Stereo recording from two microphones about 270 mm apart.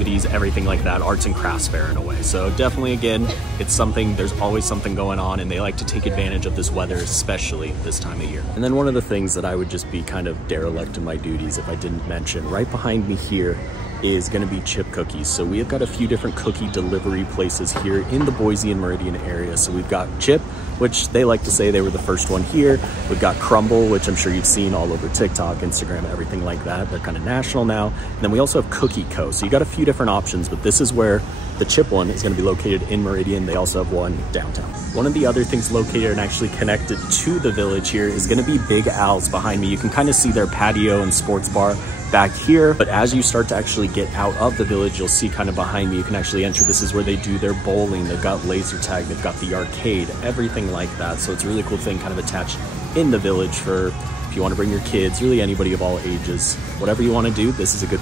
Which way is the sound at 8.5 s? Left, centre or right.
Centre.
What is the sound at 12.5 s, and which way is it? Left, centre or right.
Speech, centre.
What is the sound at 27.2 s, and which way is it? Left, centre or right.
Speech, centre.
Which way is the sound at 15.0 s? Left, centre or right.
Centre.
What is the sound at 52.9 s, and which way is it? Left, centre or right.
Speech, centre.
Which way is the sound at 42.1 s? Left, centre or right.
Centre.